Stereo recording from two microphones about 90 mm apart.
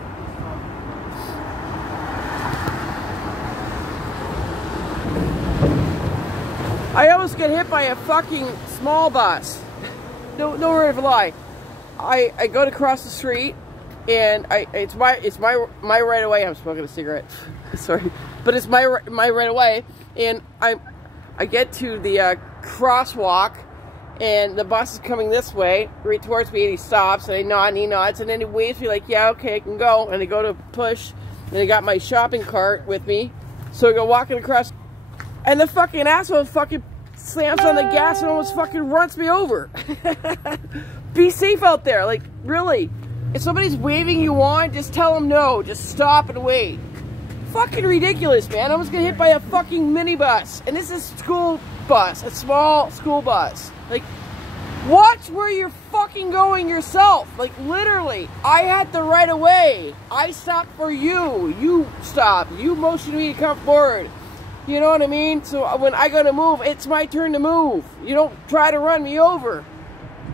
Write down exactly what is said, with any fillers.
I almost get hit by a fucking small bus. No, no word of a lie. I, I go to cross the street, and I it's my it's my my right of way. I'm smoking a cigarette. Sorry, but it's my my right of way, and I I get to the uh, crosswalk, and the bus is coming this way, right towards me, and he stops, and I nod, and he nods, and then he waves me like, yeah, okay, I can go, and I go to push, and I got my shopping cart with me, so I go walking across. And the fucking asshole fucking slams on the gas and almost fucking runs me over. Be safe out there. Like, really. If somebody's waving you on, just tell them no. Just stop and wait. Fucking ridiculous, man. I almost got hit by a fucking minibus. And this is a school bus. A small school bus. Like, watch where you're fucking going yourself. Like, literally. I had the right of way. I stopped for you. You stopped. You motioned me to come forward. You know what I mean? So when I go to move, it's my turn to move. You don't try to run me over.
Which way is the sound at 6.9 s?
30° left (ahead or behind).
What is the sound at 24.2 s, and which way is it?
Speech, 55° left (ahead or behind).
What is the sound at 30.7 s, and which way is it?
Speech, 60° left (ahead or behind).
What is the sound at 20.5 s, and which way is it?
Speech, 45° left (ahead or behind).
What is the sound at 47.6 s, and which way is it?
Speech, 35° left (ahead or behind).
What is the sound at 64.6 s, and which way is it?
Speech, 40° left (ahead or behind).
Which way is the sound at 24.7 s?
40° left (ahead or behind).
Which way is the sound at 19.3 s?
70° left (ahead or behind).